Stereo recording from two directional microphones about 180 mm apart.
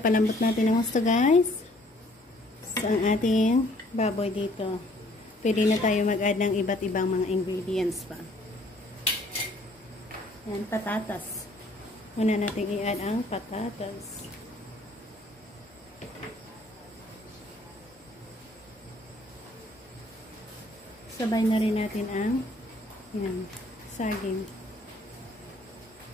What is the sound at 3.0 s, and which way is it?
Speech, 45° left (ahead or behind).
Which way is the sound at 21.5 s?
35° left (ahead or behind).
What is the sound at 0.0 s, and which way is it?
Speech, 50° left (ahead or behind).